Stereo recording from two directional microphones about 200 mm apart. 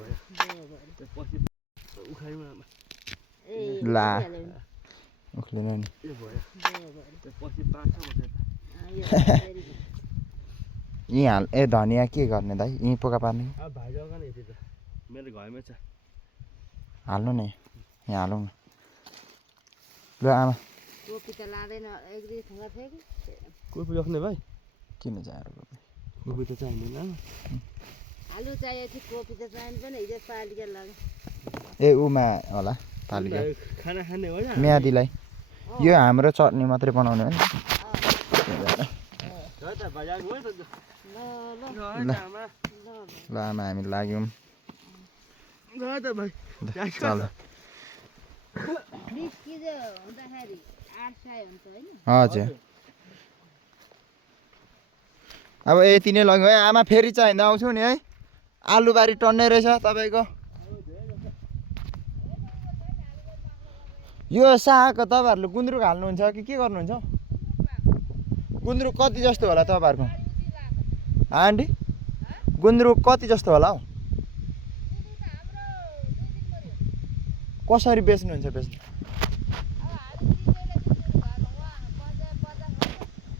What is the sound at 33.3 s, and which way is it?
Speech, 55° right (ahead or behind).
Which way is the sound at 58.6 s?
30° right (ahead or behind).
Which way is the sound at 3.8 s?
10° left (ahead or behind).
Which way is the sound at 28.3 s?
25° left (ahead or behind).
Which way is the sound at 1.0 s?
20° left (ahead or behind).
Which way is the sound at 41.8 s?
5° right (ahead or behind).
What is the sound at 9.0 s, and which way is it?
Speech, 30° left (ahead or behind).